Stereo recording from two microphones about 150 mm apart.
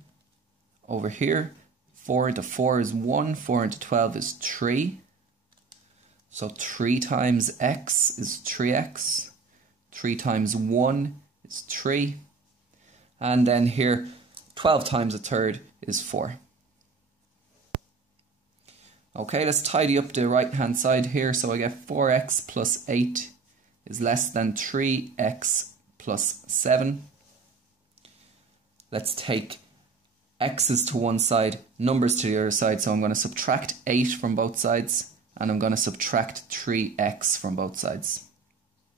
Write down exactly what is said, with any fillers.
over here. four into four is one, four into twelve is three. So three times x is three x. three times one is three. And then here, twelve times a third is four. Okay, let's tidy up the right hand side here. So I get four x plus eight is less than three x plus seven. Let's take x's to one side, numbers to the other side. So I'm going to subtract eight from both sides, and I'm going to subtract three x from both sides.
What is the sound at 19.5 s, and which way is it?
Speech, 45° right (ahead or behind).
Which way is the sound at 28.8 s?
40° right (ahead or behind).